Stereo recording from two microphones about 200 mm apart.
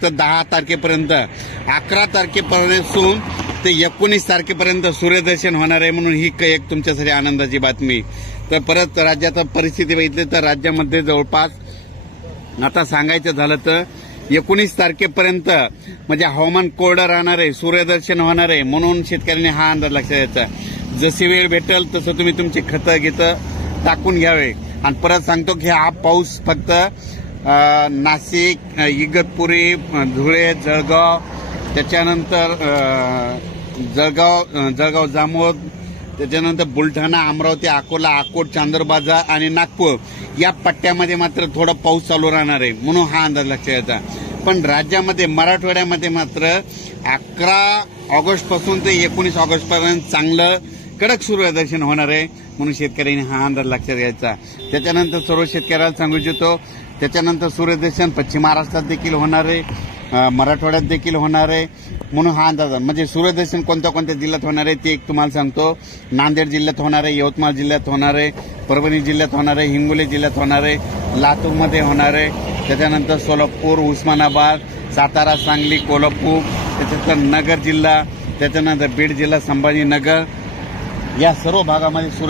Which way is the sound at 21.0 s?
55° left (ahead or behind).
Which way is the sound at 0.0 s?
60° left (ahead or behind).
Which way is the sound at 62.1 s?
45° left (ahead or behind).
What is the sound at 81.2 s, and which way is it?
Speech, 35° left (ahead or behind).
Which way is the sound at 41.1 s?
55° left (ahead or behind).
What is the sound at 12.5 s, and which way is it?
A man's voice, 60° left (ahead or behind).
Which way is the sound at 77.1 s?
60° left (ahead or behind).